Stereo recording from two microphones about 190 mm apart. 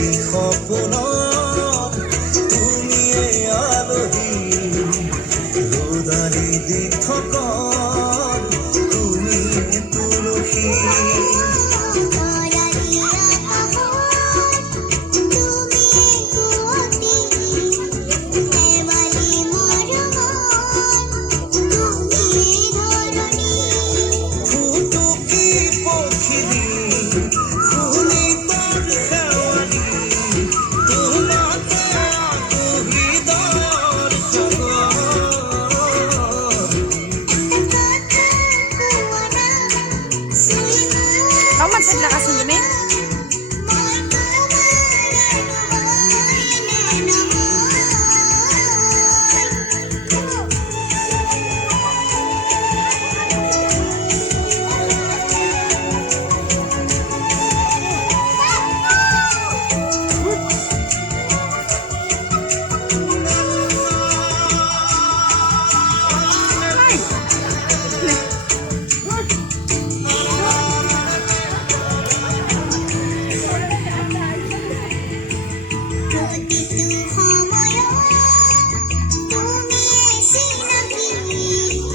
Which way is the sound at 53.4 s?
35° left (ahead or behind).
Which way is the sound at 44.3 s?
35° left (ahead or behind).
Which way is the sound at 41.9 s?
30° left (ahead or behind).